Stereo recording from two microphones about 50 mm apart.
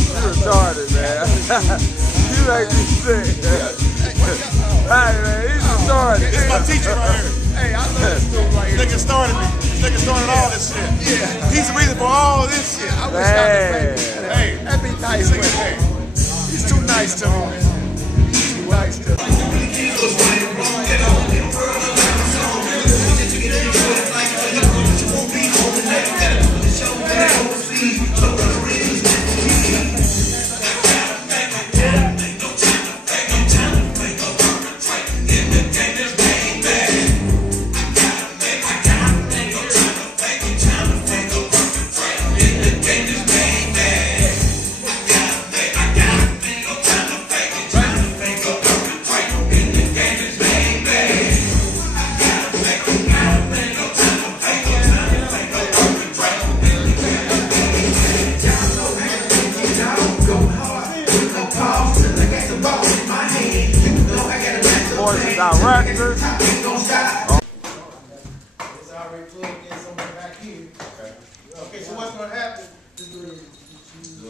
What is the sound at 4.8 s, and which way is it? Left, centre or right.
Music, left.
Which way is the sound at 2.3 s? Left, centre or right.
Centre.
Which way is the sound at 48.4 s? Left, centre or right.
Left.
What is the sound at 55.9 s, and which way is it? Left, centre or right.
Music, left.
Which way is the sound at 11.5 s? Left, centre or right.
Centre.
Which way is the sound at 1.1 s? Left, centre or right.
Left.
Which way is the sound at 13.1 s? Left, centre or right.
Centre.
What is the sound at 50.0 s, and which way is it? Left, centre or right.
Music, left.